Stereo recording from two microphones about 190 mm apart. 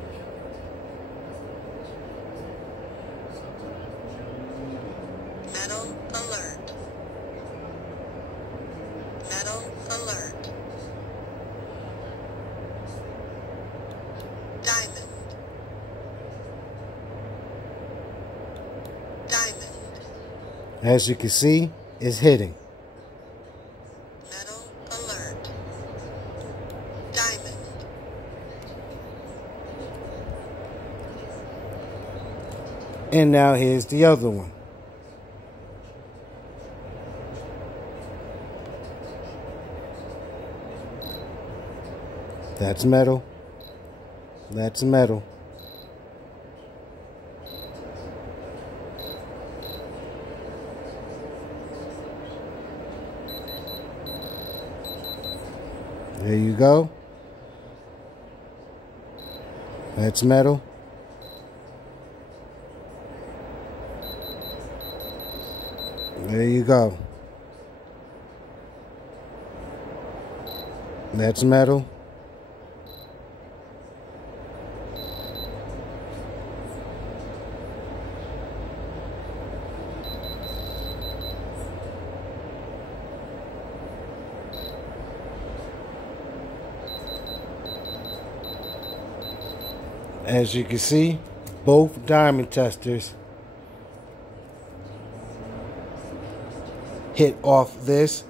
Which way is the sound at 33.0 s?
10° left (ahead or behind).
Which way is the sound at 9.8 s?
20° left (ahead or behind).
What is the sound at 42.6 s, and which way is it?
Speech, 20° left (ahead or behind).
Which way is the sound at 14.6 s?
20° left (ahead or behind).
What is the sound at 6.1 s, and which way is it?
Music, 20° left (ahead or behind).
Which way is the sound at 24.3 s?
20° left (ahead or behind).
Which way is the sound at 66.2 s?
20° left (ahead or behind).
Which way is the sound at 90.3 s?
5° left (ahead or behind).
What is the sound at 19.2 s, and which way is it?
Vehicle, 20° left (ahead or behind).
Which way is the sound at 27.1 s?
20° left (ahead or behind).